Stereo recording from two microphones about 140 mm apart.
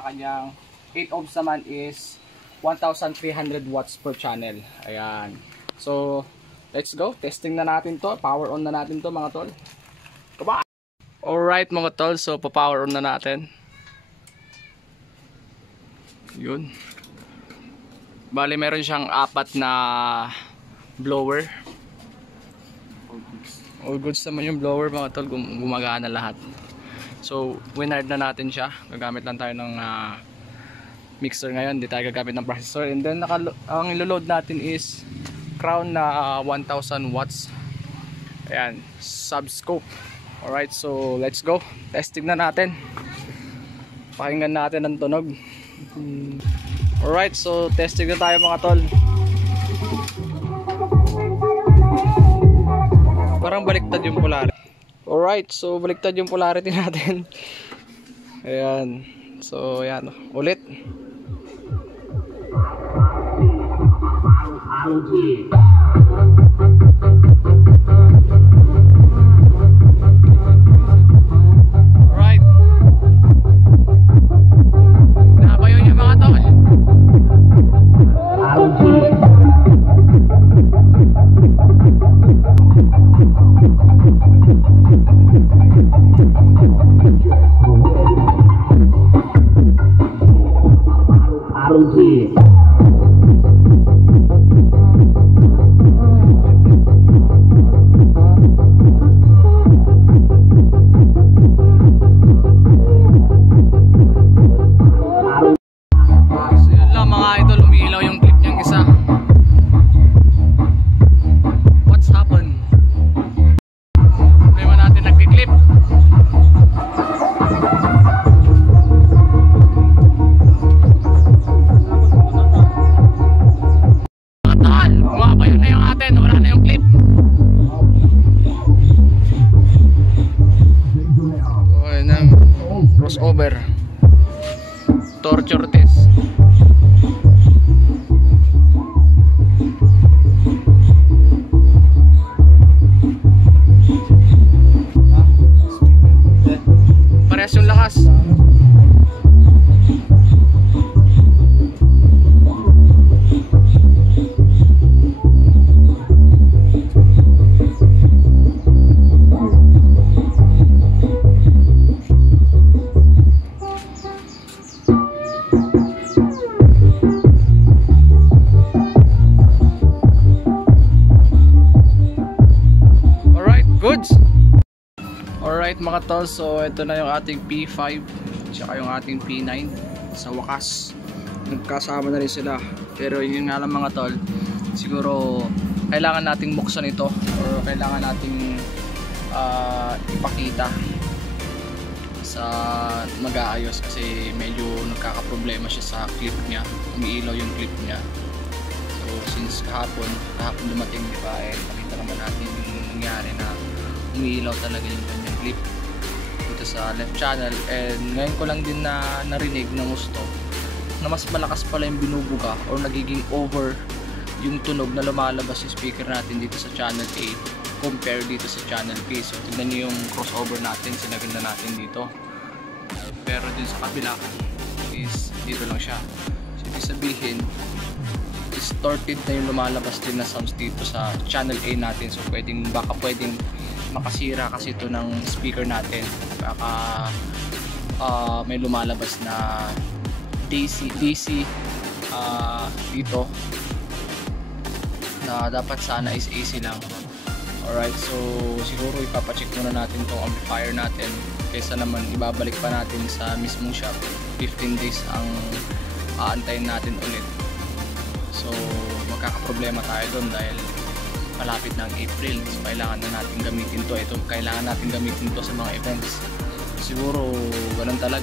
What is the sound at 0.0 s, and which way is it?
Speech, 10° left (ahead or behind).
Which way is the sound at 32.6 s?
20° right (ahead or behind).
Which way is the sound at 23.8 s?
10° right (ahead or behind).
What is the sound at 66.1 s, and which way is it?
Music, centre (ahead or behind).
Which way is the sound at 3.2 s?
35° left (ahead or behind).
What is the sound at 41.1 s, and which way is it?
Speech, 10° right (ahead or behind).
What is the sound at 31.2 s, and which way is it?
Speech, centre (ahead or behind).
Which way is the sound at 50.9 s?
5° right (ahead or behind).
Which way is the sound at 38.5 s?
Centre (ahead or behind).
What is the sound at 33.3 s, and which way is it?
Speech, 5° right (ahead or behind).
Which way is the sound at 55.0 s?
Centre (ahead or behind).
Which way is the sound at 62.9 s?
10° right (ahead or behind).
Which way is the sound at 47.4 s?
5° right (ahead or behind).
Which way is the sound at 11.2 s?
Centre (ahead or behind).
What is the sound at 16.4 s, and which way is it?
Speech, 5° left (ahead or behind).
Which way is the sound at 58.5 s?
10° right (ahead or behind).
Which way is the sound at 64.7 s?
Centre (ahead or behind).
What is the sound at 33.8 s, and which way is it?
Speech, 15° right (ahead or behind).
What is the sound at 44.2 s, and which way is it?
Speech, centre (ahead or behind).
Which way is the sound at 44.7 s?
5° left (ahead or behind).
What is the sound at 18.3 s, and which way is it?
Speech, 5° right (ahead or behind).